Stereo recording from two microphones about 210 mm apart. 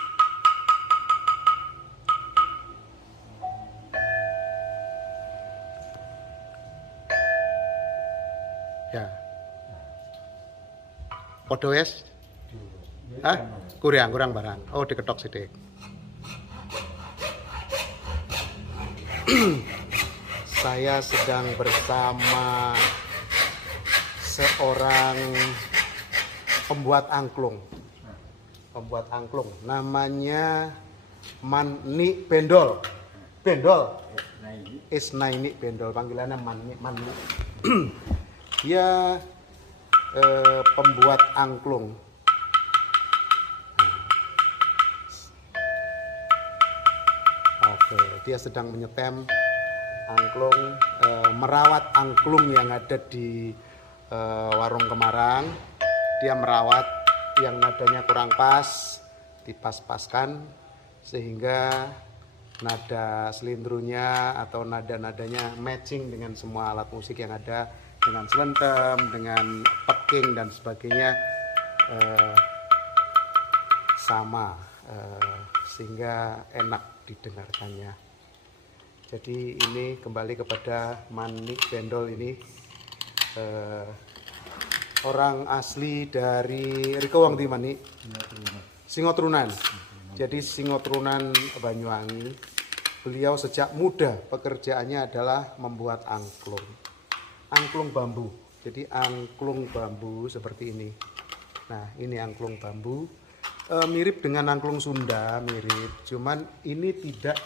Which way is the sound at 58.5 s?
10° left (ahead or behind).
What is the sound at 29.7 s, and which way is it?
A man's voice, 10° left (ahead or behind).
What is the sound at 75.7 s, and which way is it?
Speech, 15° left (ahead or behind).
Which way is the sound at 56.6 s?
25° right (ahead or behind).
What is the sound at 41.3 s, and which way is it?
A man's voice, 15° left (ahead or behind).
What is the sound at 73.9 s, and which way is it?
Speech, 15° left (ahead or behind).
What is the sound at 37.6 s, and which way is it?
A man's voice, 15° left (ahead or behind).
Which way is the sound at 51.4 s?
15° left (ahead or behind).